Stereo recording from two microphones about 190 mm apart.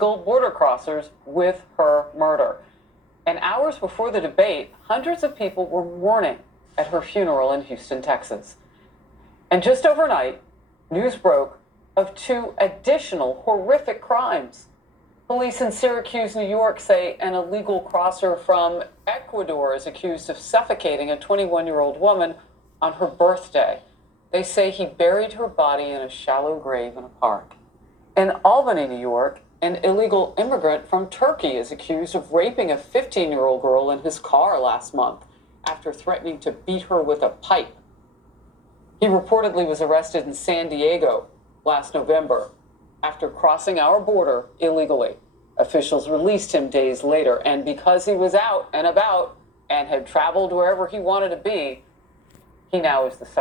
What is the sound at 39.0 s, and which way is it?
A woman's voice, 25° left (ahead or behind).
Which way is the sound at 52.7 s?
25° left (ahead or behind).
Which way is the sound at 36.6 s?
30° left (ahead or behind).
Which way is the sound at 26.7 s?
Centre (ahead or behind).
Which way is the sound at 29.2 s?
25° left (ahead or behind).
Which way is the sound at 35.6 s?
30° left (ahead or behind).